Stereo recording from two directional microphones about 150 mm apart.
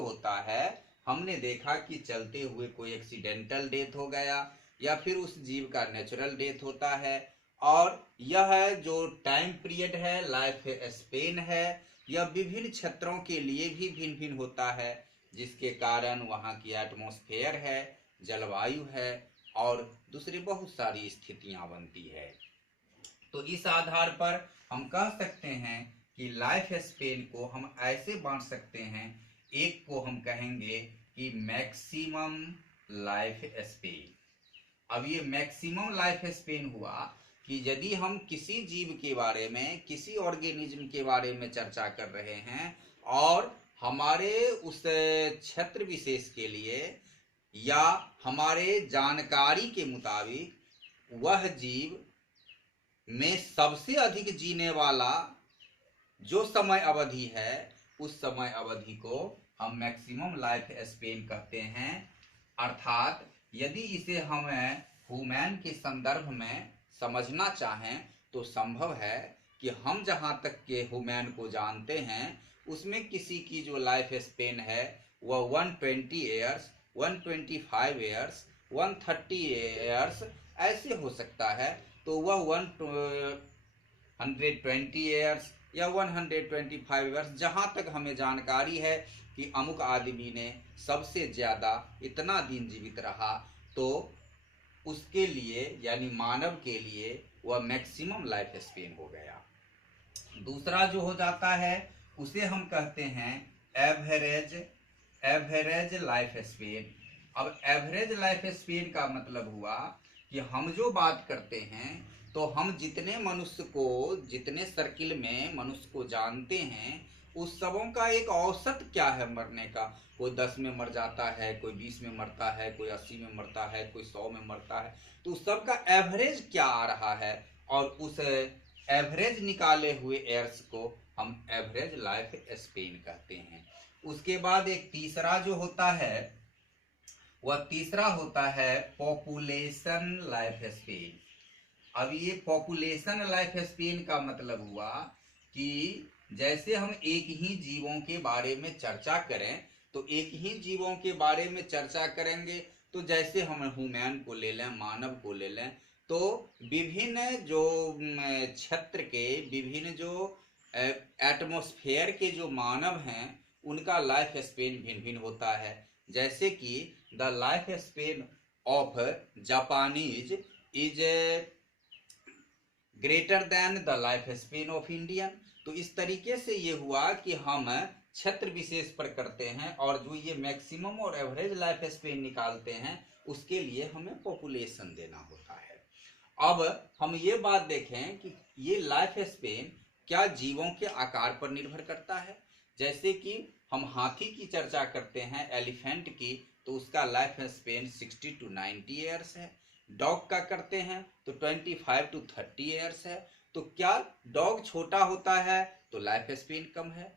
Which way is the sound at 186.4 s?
25° right (ahead or behind).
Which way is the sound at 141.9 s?
20° right (ahead or behind).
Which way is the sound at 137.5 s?
25° right (ahead or behind).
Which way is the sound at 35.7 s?
15° right (ahead or behind).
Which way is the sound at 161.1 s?
30° right (ahead or behind).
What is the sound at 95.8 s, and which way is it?
Speech, 25° right (ahead or behind).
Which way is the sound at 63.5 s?
10° right (ahead or behind).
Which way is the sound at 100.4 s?
25° right (ahead or behind).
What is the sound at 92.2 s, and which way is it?
Speech, 30° right (ahead or behind).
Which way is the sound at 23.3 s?
25° right (ahead or behind).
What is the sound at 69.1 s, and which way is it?
Speech, 25° right (ahead or behind).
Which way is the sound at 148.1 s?
25° right (ahead or behind).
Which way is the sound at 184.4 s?
30° right (ahead or behind).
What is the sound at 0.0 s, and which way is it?
Speech, 25° right (ahead or behind).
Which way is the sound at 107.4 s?
15° right (ahead or behind).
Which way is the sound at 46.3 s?
25° right (ahead or behind).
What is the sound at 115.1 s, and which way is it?
A man's voice, 35° right (ahead or behind).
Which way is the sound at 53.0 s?
30° right (ahead or behind).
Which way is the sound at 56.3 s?
25° right (ahead or behind).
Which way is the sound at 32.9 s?
20° right (ahead or behind).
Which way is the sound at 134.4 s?
20° right (ahead or behind).